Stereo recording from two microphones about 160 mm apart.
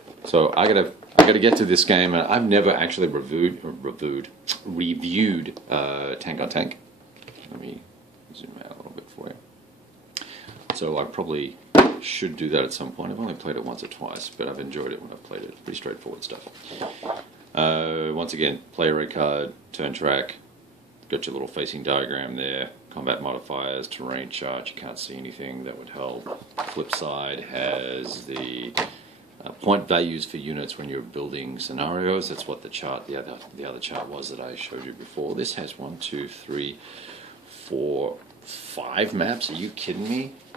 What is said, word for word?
So I gotta I gotta get to this game. I've never actually reviewed reviewed reviewed uh, Tank on Tank. Let me zoom out a little bit for you. So I probably should do that at some point. I've only played it once or twice, but I've enjoyed it when I've played it. It's pretty straightforward stuff. Uh, once again, play a red card, turn track, got your little facing diagram there, combat modifiers, terrain chart, you can't see anything, that would help. Flip side has the uh, point values for units when you're building scenarios. That's what the chart, the other, the other chart was that I showed you before. This has one, two, three, four, five maps. Are you kidding me?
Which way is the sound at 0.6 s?
35° right (ahead or behind).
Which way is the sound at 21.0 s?
45° right (ahead or behind).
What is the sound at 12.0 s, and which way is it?
Speech, 40° right (ahead or behind).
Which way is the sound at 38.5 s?
40° right (ahead or behind).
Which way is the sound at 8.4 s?
35° right (ahead or behind).